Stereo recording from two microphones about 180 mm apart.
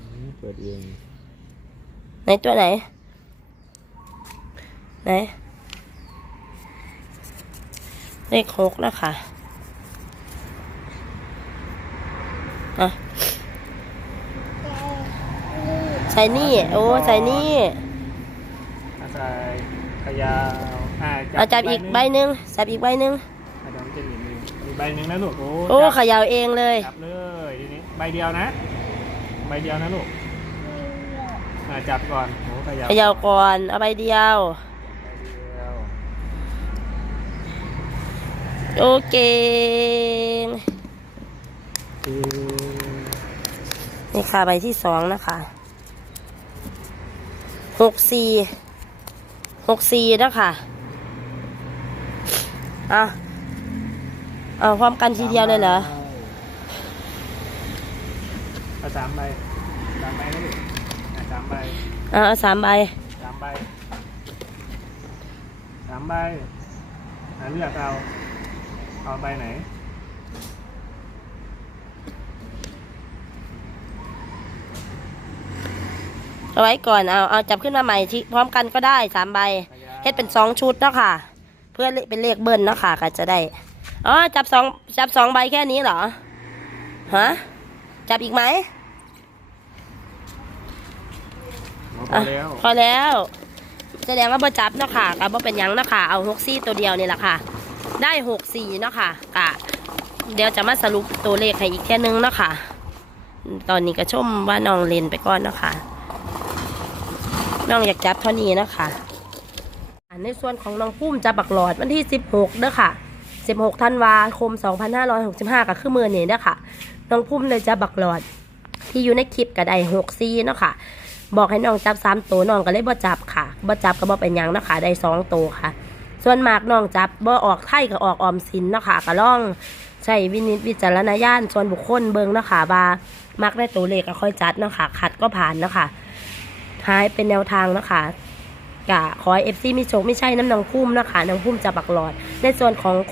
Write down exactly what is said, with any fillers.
เปิดเองไหนตัวไหนไหนเลขหกนะคะอ่ะใส่นี่โอ้ใส่นี่ใส่ขยาวอ่ะจับอีกใบหนึ่งจับอีกใบหนึ่งอีกใบหนึ่งนะลูกโอ้โอ้ขยาวเองเลยจับเลยทีนี้ใบเดียวนะใบเดียวนะลูกอ่ะจับก่อนโอ้ขยาวขยาวก่อนเอาใบเดียวโอเคนี่ค่ะใบที่สองนะคะหกสี่หกสี่นะคะอ่ะเอาพร้อมกันทีเดียวเลยเหรอเอาสามใบสามใบนะลูกสามใบอ่ะเอาสามใบสามใบสามใบอ่ะเลือกเอาเอาใบไหนเอาไว้ก่อนเอาเอาจับขึ้นมาใหม่ที่พร้อมกันก็ได้สามใบเฮ็ดเป็นสองชุดเนาะค่ะเพื่อเป็นเลขเบิ้ลเนาะค่ะก็จะได้อ๋อจับสองจับสองใบแค่นี้เหรอฮะจับอีกไหมพอแล้วพอแล้วแสดงว่าบ่จับเนาะค่ะกับบ่เป็นยังเนาะค่ะเอาหกซี่ตัวเดียวนี่แหละค่ะได้หกสี่เนาะค่ะกะเดี๋ยวจะมาสรุปตัวเลขให้อีกแค่นึงเนาะค่ะตอนนี้ก็ชมว่าน้องเล่นไปก่อนเนาะค่ะน้องอยากจับเท่านี้นะคะในส่วนของน้องพุ่มจับบักหลอดวันที่สิบหกเด้อค่ะสิบหกธันวาคมสองพันห้าร้อยหกสิบห้ากับคือมือนี่เด้อค่ะน้องพุ่มเลยจับบักหลอดที่อยู่ในคลิปก็ได้หกสี่เนาะค่ะบอกให้น้องจับสามตัวน้องก็เลยบ่จับค่ะบ่จับก็บ่เป็นยังเนาะค่ะได้สองตัวค่ะส่วนมากน้องจับบ่ออกไทยก็ออกออมสินเนาะค่ะก็ลองใช้วินิจวิจารณญาณส่วนบุคคลเบิ่งเนาะค่ะว่ามักได้ตัวเลขก็ค่อยจัดเนาะค่ะขัดก็ผ่านเนาะค่ะท้ายเป็นแนวทางเนาะค่ะกะขอให้ เอฟ ซี มีโชคไม่ใช่น้ำนองพุ่มเนาะค่ะน้องพุ่มจับบักหลอดในส่วนของ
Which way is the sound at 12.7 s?
5° left (ahead or behind).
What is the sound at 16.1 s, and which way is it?
Speech, 10° left (ahead or behind).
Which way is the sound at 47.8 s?
15° left (ahead or behind).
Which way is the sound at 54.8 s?
25° left (ahead or behind).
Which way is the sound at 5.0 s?
10° left (ahead or behind).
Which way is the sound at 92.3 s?
15° right (ahead or behind).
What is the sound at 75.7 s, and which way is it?
Vehicle, 50° left (ahead or behind).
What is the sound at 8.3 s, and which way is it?
Speech, 5° left (ahead or behind).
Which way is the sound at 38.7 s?
25° left (ahead or behind).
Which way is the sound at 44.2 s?
15° left (ahead or behind).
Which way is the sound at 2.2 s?
5° left (ahead or behind).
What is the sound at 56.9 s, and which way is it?
Vehicle, 75° left (ahead or behind).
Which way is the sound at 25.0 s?
Centre (ahead or behind).